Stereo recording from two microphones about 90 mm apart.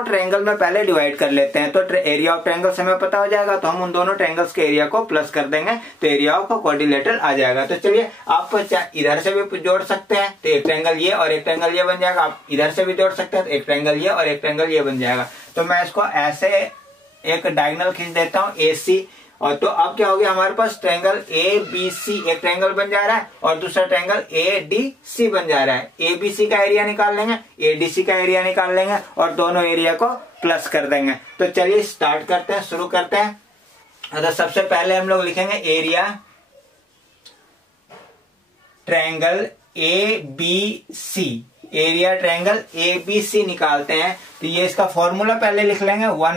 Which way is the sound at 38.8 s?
15° left (ahead or behind).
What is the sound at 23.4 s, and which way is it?
Speech, 20° left (ahead or behind).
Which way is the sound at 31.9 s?
5° left (ahead or behind).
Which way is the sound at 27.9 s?
30° left (ahead or behind).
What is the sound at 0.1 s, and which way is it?
Speech, 20° left (ahead or behind).